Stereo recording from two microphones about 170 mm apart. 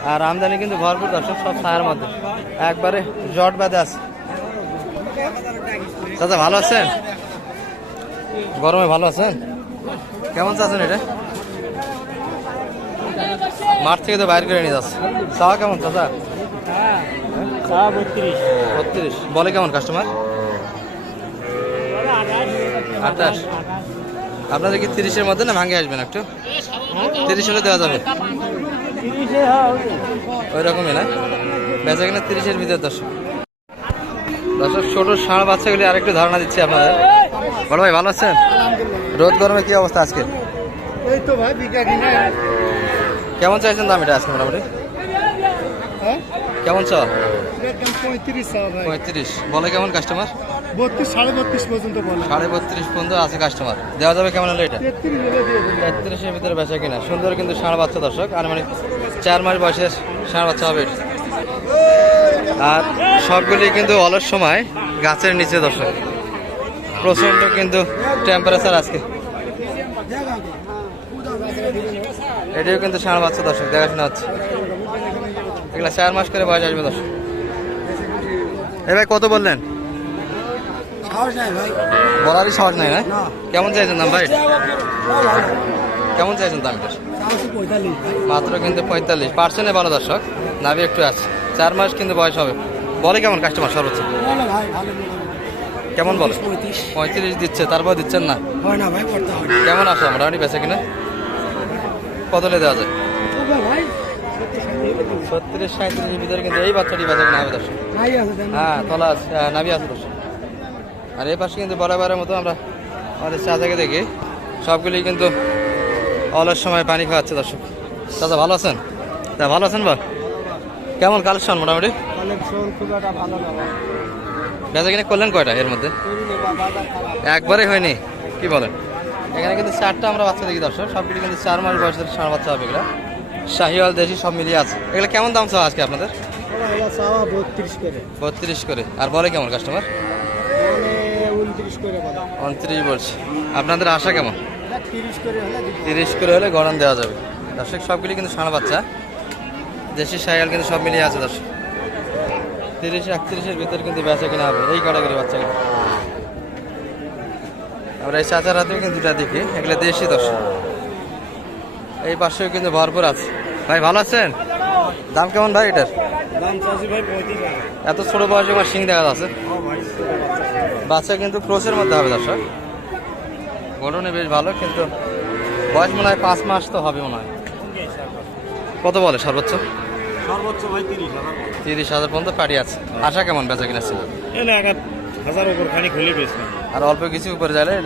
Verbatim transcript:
আর আমদানি কিন্তু ভরপুর দর্শক, সব ছায়ার মধ্যে একবারে জট বাঁধে আছে। চাচা ভালো আছেন? গরমে ভালো আছেন? কেমন চাচ্ছেন এটা? মাঠ থেকে তো বাইর করে নিয়ে যাচ্ছে। চাওয়া কেমন চাচা? বত্রিশ বত্রিশ বলে কেমন কাস্টমার? আঠাশ। আপনাদের কি তিরিশের মধ্যে না ভাঙে আসবেন একটু? তিরিশ হলে দেওয়া যাবে ওই রকমই না, বেচা কিনা তিরিশের ভিতরে। দর্শক দর্শক ছোট ষাঁড় বাচ্চাগুলি আরেকটু ধারণা দিচ্ছি আপনাদের। বড় ভাই ভালো আছেন? রোদ গরমে কি অবস্থা আজকে? কেমন চাইছেন দাম এটা আজকে মোটামুটি? কেমন চাও? পঁয়ত্রিশ বলে কেমন কাস্টমার? বত্রিশ সাড়ে বত্রিশ পর্যন্ত বলে। সাড়ে বত্রিশ পর্যন্ত আছে কাস্টমার। দেওয়া যাবে কেমন হলো এটা? তেত্রিশের ভিতরে বেচা কিনা। সুন্দর কিন্তু ষাঁড় বাচ্চা দর্শক, আর মানে চার মাস বয়সের ষাঁড় বাচ্চা হবে। আর সবগুলি কিন্তু অলস সময় গাছের নিচে দর্শক, প্রচন্ড কিন্তু টেম্পারেচার আজকে। এটিও কিন্তু ষাঁড় বাচ্চা দর্শক, দেখাশোনা হচ্ছে। এগুলা চার মাস করে বয়স আসবে দর্শক। এ ভাই কত বললেন? বলারই সাহস নাই না? কেমন চাইছেন দাম ভাই? কেমন চাইছেন দাম? মাত্র কিন্তু পঁয়তাল্লিশ। পার্সেন্টে ভালো দর্শক, নাভি একটু আছে, চার মাস কিন্তু বয়স হবে। বলে কেমন কাস্টমার সর্বোচ্চ? কেমন বলে? পঁয়ত্রিশ দিচ্ছে, তারপর দিচ্ছেন না? কেমন আসো মোটামুটি বেচা কিনা? কত লে দেওয়া যায়? ছত্রিশ সাঁত্রিশের ভিতরে কিন্তু এই বাচ্চাটি বেচা কিনা হবে দর্শক। হ্যাঁ তলা আছে, নাভি আছে দর্শক। আর এই পাশে কিন্তু বরাবরের মতো আমরা আমাদের চাচাকে দেখি, সবগুলি কিন্তু অলস সময় পানি খাওয়াচ্ছে দর্শক। চাচা ভালো আছেন? তা ভালো আছেন বল? কেমন কালেকশন মোটামুটি? বেচা কিনে করলেন কয়টা এর মধ্যে? একবারে হয়নি, কি বলেন? এখানে কিন্তু চারটা আমরা বাচ্চা দেখি দর্শক, সবগুলি কিন্তু চার মাস বয়সের ষাঁড় বাচ্চা হবে। এগুলা শাহিওয়াল দেশি সব মিলিয়ে আছে। এগুলো কেমন দাম চাওয়া আজকে আপনাদের? বত্রিশ করে। আর বলে কেমন কাস্টমার? উনত্রিশ বলছে। আপনাদের আশা কেমন? তিরিশ করে হলে গরম দেওয়া যাবে দর্শক। সবগুলি কিন্তু ষাঁড় বাচ্চা, দেশি শাহিওয়াল কিন্তু সব মিলিয়ে আছে দর্শক। তিরিশ একত্রিশের ভিতরে কিন্তু বেচা কিনা হবে এই ক্যাটাগরি বাচ্চাগুলো। আমরা এই চাচার হাতেও কিন্তু দুটা দেখি, এগুলো দেশি দর্শক। এই পাশেও কিন্তু ভরপুর আছে। ভাই ভালো আছেন? দাম কেমন ভাই এটার? এত ছোট বয়সে আমার শিং দেখা যাচ্ছে। বাচ্চা কিন্তু ক্রোসের মধ্যে হবে দর্শক, গঠনে বেশ ভালো, কিন্তু বয়স মনে হয় পাঁচ মাস তো হবে মনে হয়। কত বলে সর্বোচ্চ? সর্বোচ্চ ভাই তিরিশ হাজার তিরিশ হাজার পর্যন্ত পাড়ি আছে। আশা কেমন বেচা কিনা ছিল? আর অল্প কিছু উপরে যাবে।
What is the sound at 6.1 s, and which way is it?
A man's voice, 15° left (ahead or behind).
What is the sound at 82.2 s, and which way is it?
Speech, 20° left (ahead or behind).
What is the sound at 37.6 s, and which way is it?
Speech, 5° left (ahead or behind).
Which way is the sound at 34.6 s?
10° left (ahead or behind).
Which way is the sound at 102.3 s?
Centre (ahead or behind).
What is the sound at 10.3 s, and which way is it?
A man's voice, 15° left (ahead or behind).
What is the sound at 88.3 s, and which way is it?
A man's voice, 10° left (ahead or behind).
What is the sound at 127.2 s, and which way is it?
A man's voice, centre (ahead or behind).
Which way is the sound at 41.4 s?
55° left (ahead or behind).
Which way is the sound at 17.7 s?
30° right (ahead or behind).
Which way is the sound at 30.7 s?
10° right (ahead or behind).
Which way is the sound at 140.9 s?
50° right (ahead or behind).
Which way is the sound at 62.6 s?
10° left (ahead or behind).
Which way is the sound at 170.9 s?
20° left (ahead or behind).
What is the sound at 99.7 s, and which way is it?
A man's voice, centre (ahead or behind).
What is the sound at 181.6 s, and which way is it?
Speech, 10° left (ahead or behind).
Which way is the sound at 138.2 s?
Centre (ahead or behind).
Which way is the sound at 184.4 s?
60° left (ahead or behind).